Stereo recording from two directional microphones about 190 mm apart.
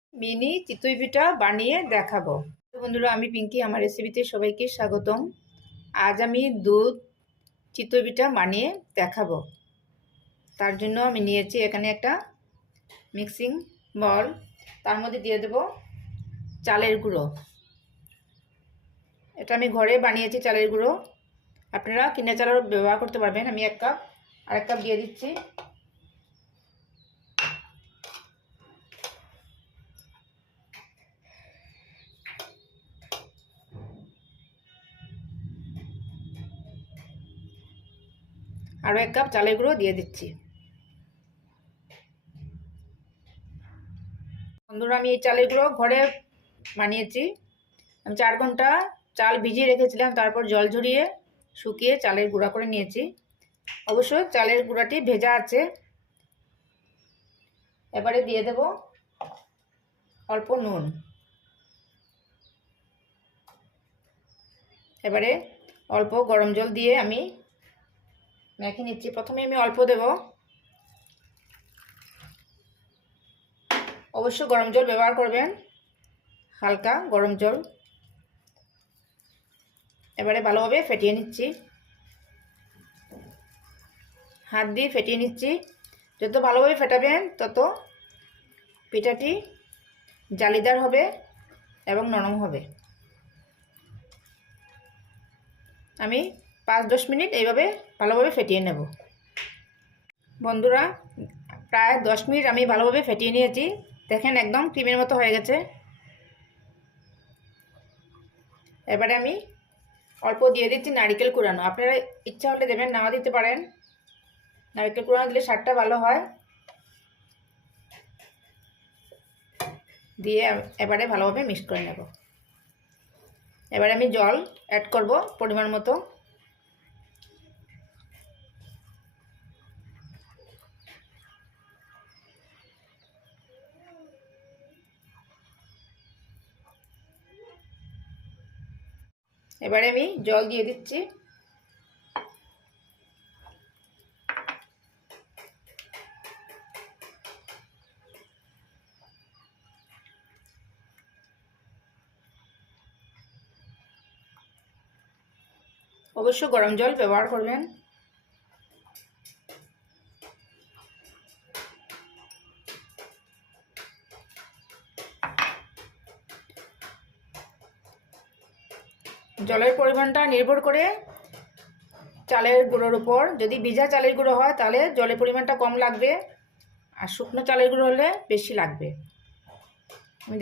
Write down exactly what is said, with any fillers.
Mini চিতই পিঠা বানিয়ে দেখাবো। বন্ধুরা, আমি পিঙ্কি, আমার রেসিপিতে সবাইকে স্বাগতম। আজ আমি দুধ চিতই পিঠা বানিয়ে দেখাবো। তার জন্য আমি নিয়েছি এখানে একটা মিক্সিং বল, তার মধ্যে দিয়ে দেব চালের গুঁড়ো। এটা আমি ঘরে বানিয়েছি চালের গুঁড়ো, আপনারা কিনে চালেরও ব্যবহার করতে পারবেন। আমি এক কাপ আর এক কাপ দিয়ে দিচ্ছি। আরও এক কাপ চালের গুঁড়ো দিয়ে দিচ্ছি। বন্ধুরা, আমি এই চালের গুঁড়ো ঘরে বানিয়েছি। আমি চার ঘন্টা চাল ভিজিয়ে রেখেছিলাম, তারপর জল ঝরিয়ে শুকিয়ে চালের গুঁড়া করে নিয়েছি। অবশ্য চালের গুঁড়াটি ভেজা আছে। এবারে দিয়ে দেব অল্প নুন। এবারে অল্প গরম জল দিয়ে আমি মেখে নিচ্ছি। প্রথমে আমি অল্প দেব, অবশ্য গরম জল ব্যবহার করবেন, হালকা গরম জল। এবারে ভালোভাবে ফেটিয়ে নিচ্ছি, হাত দিয়ে ফেটিয়ে নিচ্ছি। যত ভালোভাবে ফেটাবেন তত পিঠাটি জালিদার হবে এবং নরম হবে। আমি পাঁচ দশ মিনিট এইভাবে ভালোভাবে ফেটিয়ে নেব। বন্ধুরা, প্রায় দশ মিনিট আমি ভালোভাবে ফেটিয়ে নিয়েছি। দেখেন একদম ক্রিমের মতো হয়ে গেছে। এবারে আমি অল্প দিয়ে দিচ্ছি নারকেল কুড়ানো। আপনারা ইচ্ছা হলে দেবেন, নাও দিতে পারেন। নারকেল কুড়ানো দিলে স্বাদটা ভালো হয়। দিয়ে এবারে ভালোভাবে মিক্স করে নেব। এবারে আমি জল অ্যাড করব পরিমাণ মতো। এবারে আমি জল দিয়ে দিচ্ছি। অবশ্য গরম জল ব্যবহার করবেন। জলের পরিমাণটা নির্ভর করে চালের গুঁড়োর উপর। যদি ভিজা চালের গুঁড়ো হয় তাহলে জলের পরিমাণটা কম লাগবে, আর শুকনো চালের গুঁড়ো হলে বেশি লাগবে।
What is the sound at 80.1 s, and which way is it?
Speech, 40° left (ahead or behind).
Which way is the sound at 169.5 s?
35° left (ahead or behind).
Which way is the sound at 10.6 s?
35° left (ahead or behind).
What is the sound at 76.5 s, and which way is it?
Speech, 40° left (ahead or behind).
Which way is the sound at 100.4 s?
40° left (ahead or behind).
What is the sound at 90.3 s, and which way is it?
A woman's voice, 40° left (ahead or behind).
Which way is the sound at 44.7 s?
35° left (ahead or behind).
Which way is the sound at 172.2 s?
35° left (ahead or behind).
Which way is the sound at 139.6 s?
35° left (ahead or behind).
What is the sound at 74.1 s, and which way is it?
Speech, 30° left (ahead or behind).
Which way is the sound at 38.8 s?
35° left (ahead or behind).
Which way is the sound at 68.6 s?
30° left (ahead or behind).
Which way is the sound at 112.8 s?
35° left (ahead or behind).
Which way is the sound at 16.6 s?
35° left (ahead or behind).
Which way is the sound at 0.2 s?
35° left (ahead or behind).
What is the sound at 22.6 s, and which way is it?
Speech, 35° left (ahead or behind).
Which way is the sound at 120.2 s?
40° left (ahead or behind).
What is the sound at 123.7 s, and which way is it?
Speech, 40° left (ahead or behind).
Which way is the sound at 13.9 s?
40° left (ahead or behind).